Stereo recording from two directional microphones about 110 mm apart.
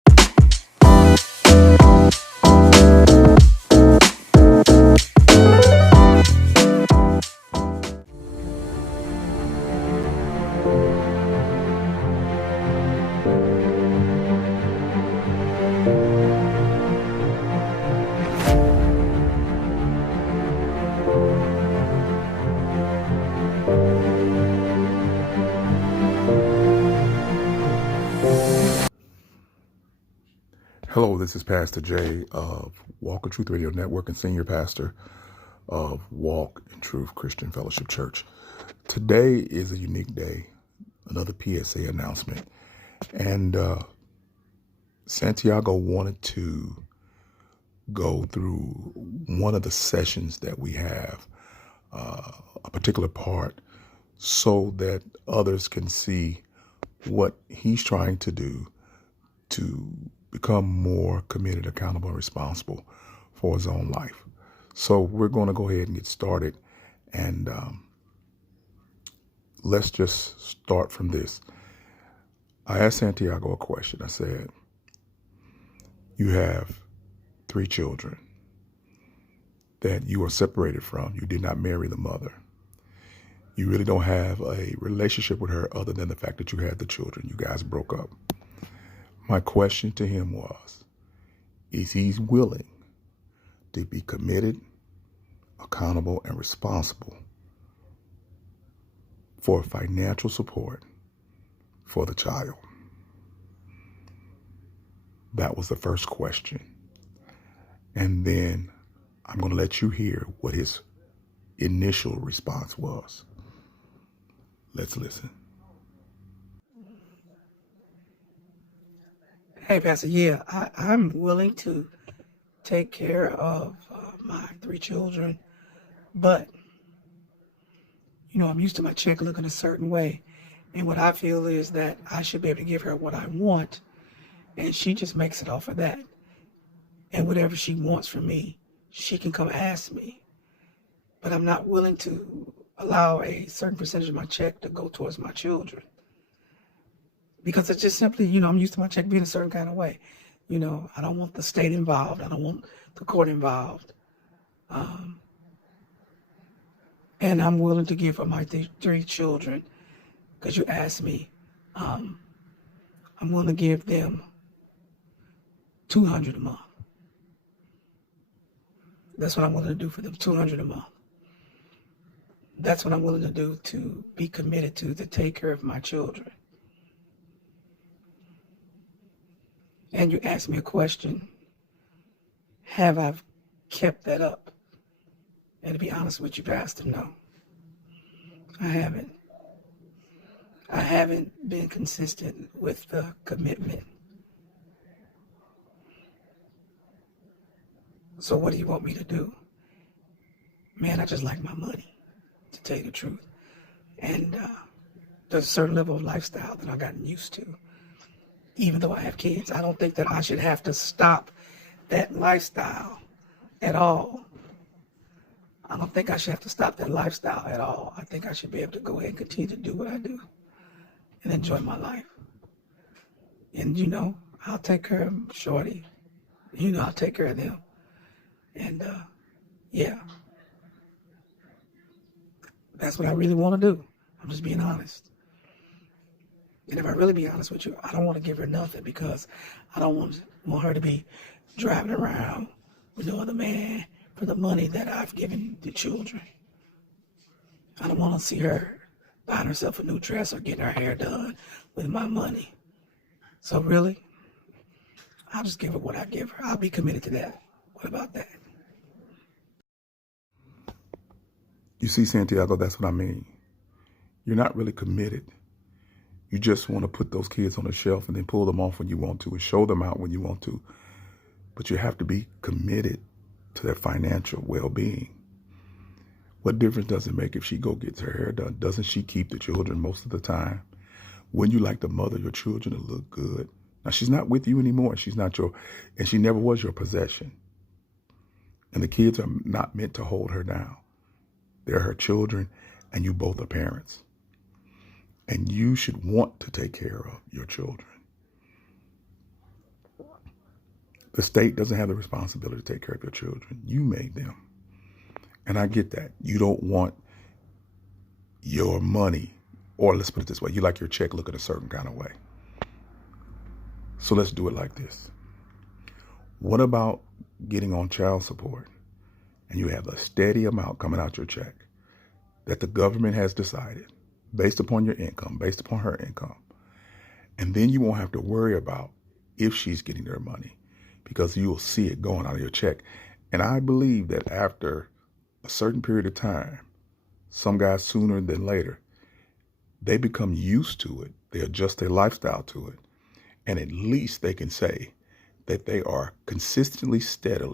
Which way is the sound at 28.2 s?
Centre (ahead or behind).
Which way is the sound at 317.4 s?
15° left (ahead or behind).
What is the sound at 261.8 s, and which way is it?
Speech, 25° left (ahead or behind).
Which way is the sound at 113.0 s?
50° left (ahead or behind).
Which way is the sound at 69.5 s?
15° left (ahead or behind).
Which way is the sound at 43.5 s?
15° left (ahead or behind).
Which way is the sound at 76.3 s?
15° left (ahead or behind).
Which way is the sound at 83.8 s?
15° left (ahead or behind).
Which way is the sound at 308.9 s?
15° left (ahead or behind).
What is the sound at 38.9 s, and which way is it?
Speech, 15° left (ahead or behind).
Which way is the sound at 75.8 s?
5° left (ahead or behind).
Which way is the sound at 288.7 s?
20° left (ahead or behind).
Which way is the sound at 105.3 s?
15° left (ahead or behind).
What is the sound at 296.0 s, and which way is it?
Speech, centre (ahead or behind).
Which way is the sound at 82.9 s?
5° left (ahead or behind).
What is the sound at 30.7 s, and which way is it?
Speech, 35° left (ahead or behind).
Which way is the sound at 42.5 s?
20° left (ahead or behind).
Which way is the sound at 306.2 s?
Centre (ahead or behind).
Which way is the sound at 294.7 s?
5° left (ahead or behind).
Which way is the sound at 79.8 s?
15° left (ahead or behind).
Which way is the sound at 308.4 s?
5° left (ahead or behind).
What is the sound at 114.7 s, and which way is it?
Speech, 50° left (ahead or behind).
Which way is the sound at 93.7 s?
25° left (ahead or behind).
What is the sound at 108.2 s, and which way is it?
Speech, 20° left (ahead or behind).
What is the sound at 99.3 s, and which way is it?
Speech, 15° left (ahead or behind).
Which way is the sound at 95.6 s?
30° left (ahead or behind).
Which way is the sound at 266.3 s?
15° left (ahead or behind).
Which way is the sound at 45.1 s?
10° left (ahead or behind).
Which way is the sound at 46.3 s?
5° left (ahead or behind).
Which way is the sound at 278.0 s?
15° left (ahead or behind).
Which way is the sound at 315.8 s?
15° left (ahead or behind).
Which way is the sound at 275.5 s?
5° left (ahead or behind).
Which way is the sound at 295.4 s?
15° left (ahead or behind).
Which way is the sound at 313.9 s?
15° left (ahead or behind).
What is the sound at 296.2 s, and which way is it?
Speech, 25° left (ahead or behind).